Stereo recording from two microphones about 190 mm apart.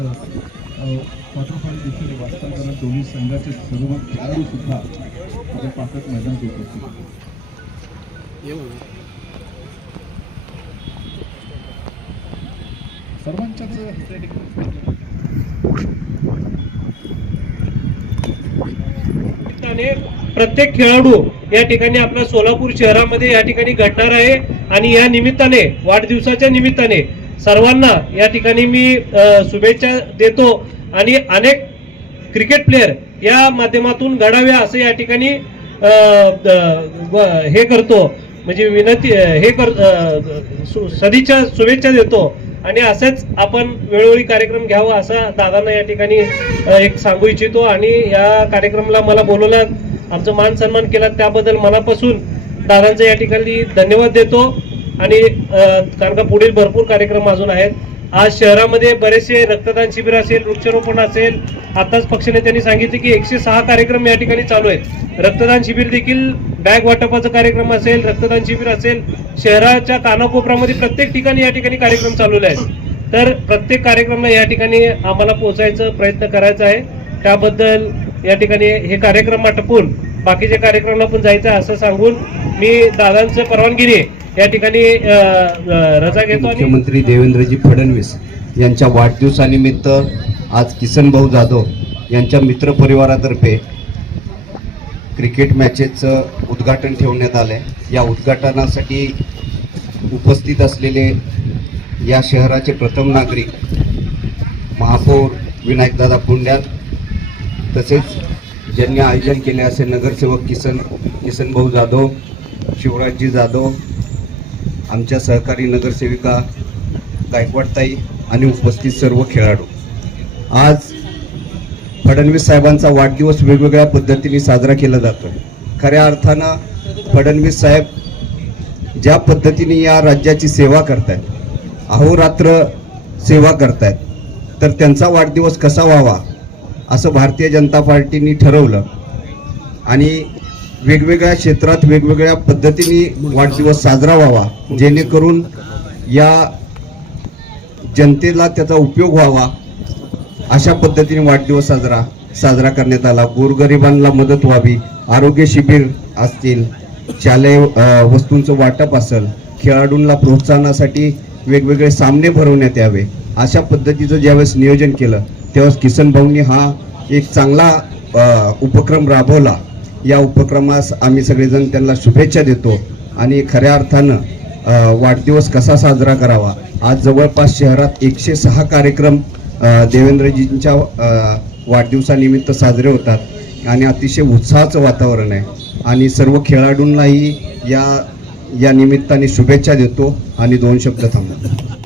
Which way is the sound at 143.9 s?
60° right (ahead or behind).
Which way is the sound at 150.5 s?
60° right (ahead or behind).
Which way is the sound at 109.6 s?
55° right (ahead or behind).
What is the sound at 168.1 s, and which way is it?
Speech, 55° right (ahead or behind).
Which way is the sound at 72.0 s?
45° right (ahead or behind).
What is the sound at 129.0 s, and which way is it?
A man's voice, 60° right (ahead or behind).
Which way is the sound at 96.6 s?
50° right (ahead or behind).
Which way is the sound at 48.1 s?
40° right (ahead or behind).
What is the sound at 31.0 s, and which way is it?
A man's voice, 55° right (ahead or behind).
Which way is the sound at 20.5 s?
40° right (ahead or behind).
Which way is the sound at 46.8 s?
40° right (ahead or behind).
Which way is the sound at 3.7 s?
15° left (ahead or behind).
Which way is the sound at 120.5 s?
55° right (ahead or behind).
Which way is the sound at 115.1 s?
60° right (ahead or behind).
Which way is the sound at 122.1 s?
60° right (ahead or behind).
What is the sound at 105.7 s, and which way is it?
A man's voice, 50° right (ahead or behind).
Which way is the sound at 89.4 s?
55° right (ahead or behind).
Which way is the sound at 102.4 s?
50° right (ahead or behind).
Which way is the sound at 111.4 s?
50° right (ahead or behind).